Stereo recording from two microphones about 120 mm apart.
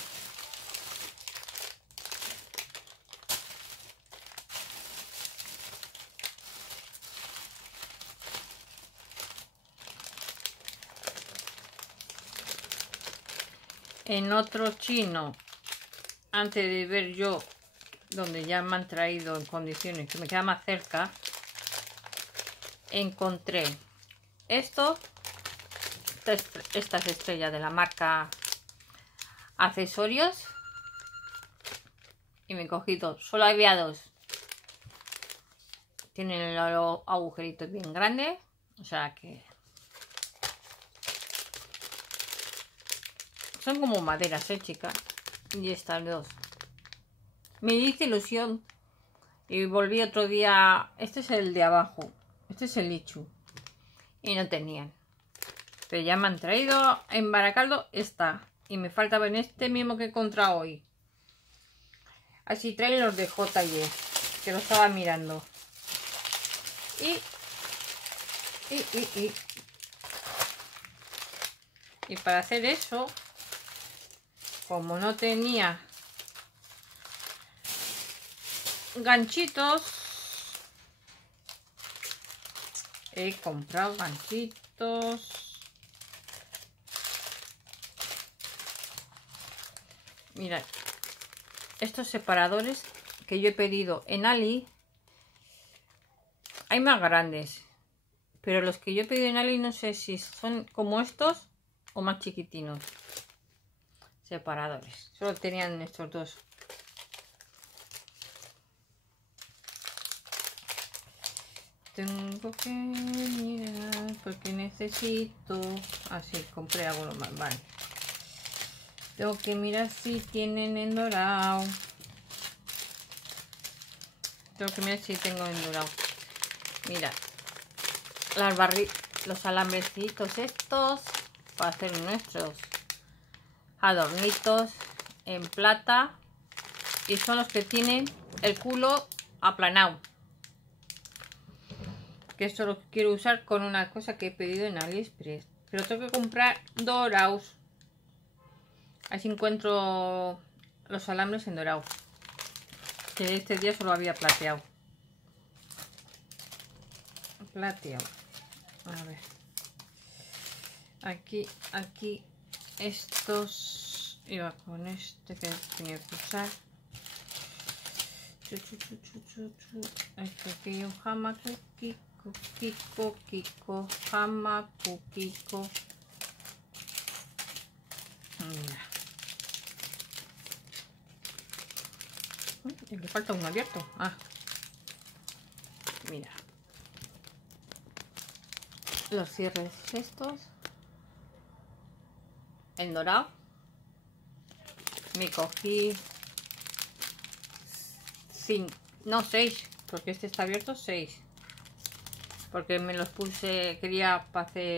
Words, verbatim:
En otro chino, antes de ver yo, donde ya me han traído en condiciones que me queda más cerca, encontré esto, estas estrellas de la marca Accesorios, y me cogí dos, solo había dos. Tienen los agujeritos bien grandes, o sea que son como maderas, eh, chicas. Y estas dos. Me hice ilusión. Y volví otro día. Este es el de abajo. Este es el Lichu. Y no tenían. Pero ya me han traído. En Baracaldo está. Y me faltaba en este mismo que he encontrado hoy. Así traen los de J y E. Que lo estaba mirando. Y. Y, y, y. Y para hacer eso. Como no tenía ganchitos, he comprado ganchitos. Mirad, estos separadores que yo he pedido en Ali, hay más grandes, pero los que yo he pedido en Ali no sé si son como estos o más chiquitinos. Separadores, solo tenían estos dos. Tengo que mirar porque necesito. Así, ah, compré algunos más, vale. Tengo que mirar si tienen en dorado. Tengo que mirar si tengo en dorado. Mira, las barritas, los alambrecitos estos para hacer nuestros adornitos en plata, y son los que tienen el culo aplanado, que esto lo quiero usar con una cosa que he pedido en AliExpress, pero tengo que comprar dorados, así encuentro los alambres en dorado, que este día solo había plateado plateado a ver, aquí aquí estos iba con este que tenía que usar. Chu, chu, chu, chu, chu, chu. Este aquí un hamaku, kiko, kiko, kiko, hamaku, kiko. Mira. Uy, le falta uno abierto. Ah. Mira. Los cierres estos. En dorado me cogí cinco, no seis, porque este está abierto, seis, porque me los puse, quería para hacer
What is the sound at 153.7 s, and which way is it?
Speech, 10° left (ahead or behind).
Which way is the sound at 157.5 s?
25° right (ahead or behind).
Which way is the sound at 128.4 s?
5° left (ahead or behind).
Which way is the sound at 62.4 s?
20° right (ahead or behind).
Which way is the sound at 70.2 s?
20° right (ahead or behind).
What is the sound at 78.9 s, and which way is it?
Speech, centre (ahead or behind).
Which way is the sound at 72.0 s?
5° right (ahead or behind).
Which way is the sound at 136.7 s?
10° left (ahead or behind).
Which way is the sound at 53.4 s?
25° left (ahead or behind).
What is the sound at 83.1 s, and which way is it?
Speech, 10° right (ahead or behind).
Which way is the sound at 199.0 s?
15° left (ahead or behind).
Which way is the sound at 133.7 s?
15° left (ahead or behind).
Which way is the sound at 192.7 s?
30° left (ahead or behind).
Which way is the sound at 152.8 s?
Centre (ahead or behind).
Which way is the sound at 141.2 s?
30° left (ahead or behind).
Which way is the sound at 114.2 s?
15° right (ahead or behind).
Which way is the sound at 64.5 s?
15° right (ahead or behind).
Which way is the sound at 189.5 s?
Centre (ahead or behind).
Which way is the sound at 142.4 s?
Centre (ahead or behind).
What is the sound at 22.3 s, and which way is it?
Crumpling, 15° right (ahead or behind).